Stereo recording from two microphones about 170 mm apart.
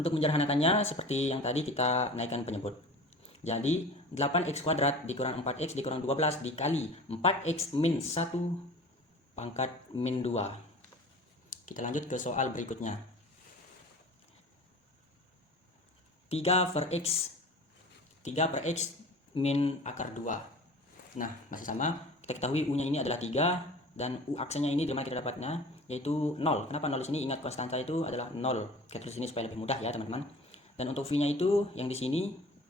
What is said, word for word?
Untuk menyederhanakannya seperti yang tadi kita naikkan penyebut. Jadi delapan x kuadrat dikurang empat x dikurang dua belas dikali empat x min satu pangkat min dua. Kita lanjut ke soal berikutnya. tiga per x tiga per x min akar dua. Nah, masih sama. Kita ketahui U-nya ini adalah tiga dan U aksenya ini di mana kita dapatnya, yaitu nol. Kenapa nol di sini? Ingat konstanta itu adalah nol. Kita tulis ini supaya lebih mudah ya, teman-teman. Dan untuk V-nya itu yang di sini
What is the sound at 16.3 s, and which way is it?
Speech, 35° left (ahead or behind).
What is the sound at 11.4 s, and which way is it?
Speech, 50° left (ahead or behind).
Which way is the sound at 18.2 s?
45° left (ahead or behind).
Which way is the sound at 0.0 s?
35° left (ahead or behind).